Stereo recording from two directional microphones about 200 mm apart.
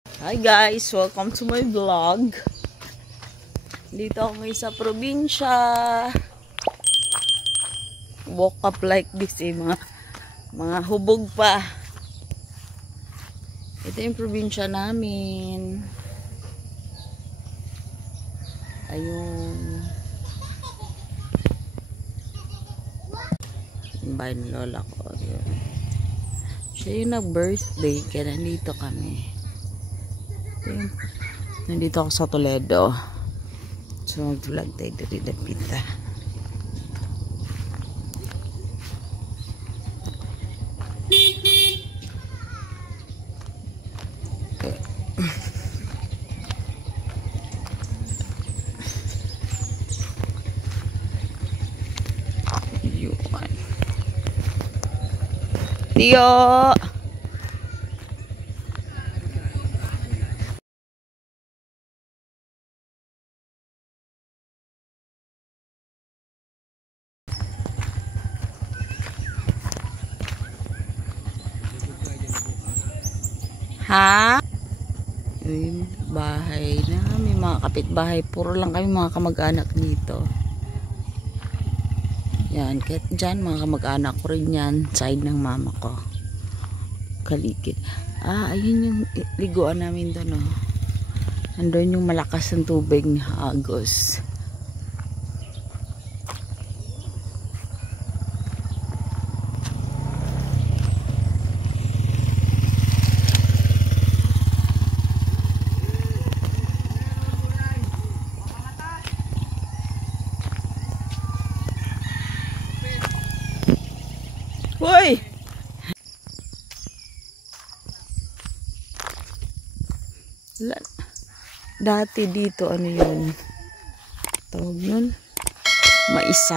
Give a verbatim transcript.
Hi guys, welcome to my vlog. Dito ako ngayon sa probinsya. Woke up like this eh, mga, mga hubog pa. Ito yung probinsya namin. Ayun. Bahay ng lola ko. Ayun. Siya yung nag-birthday, kaya nandito kami. Ayun. Nandito ako sa Toledo. So mag-vlog tayo dito na pita. Tio! Ha? Yung bahay na may mga kapitbahay. Puro lang kami mga kamag-anak dito. Yan, kahit dyan mga kamag-anak ko rin yan. Side ng mama ko. Kalikit. Ah, ayun yung liguan namin doon, oh. Andun yung malakas ng tubig ni Hagos. Hoy! Dati dito ano yun? Tawag nun? Maisa.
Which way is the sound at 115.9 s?
5° right (ahead or behind).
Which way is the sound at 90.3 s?
55° left (ahead or behind).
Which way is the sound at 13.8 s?
Centre (ahead or behind).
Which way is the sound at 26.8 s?
Centre (ahead or behind).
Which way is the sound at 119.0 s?
5° right (ahead or behind).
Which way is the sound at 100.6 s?
30° left (ahead or behind).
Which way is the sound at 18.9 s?
5° right (ahead or behind).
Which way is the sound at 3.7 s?
Centre (ahead or behind).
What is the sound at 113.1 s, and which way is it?
Vehicle, 35° left (ahead or behind).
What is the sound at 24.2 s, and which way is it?
Speech, centre (ahead or behind).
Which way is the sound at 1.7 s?
25° left (ahead or behind).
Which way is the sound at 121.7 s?
10° left (ahead or behind).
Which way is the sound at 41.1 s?
55° left (ahead or behind).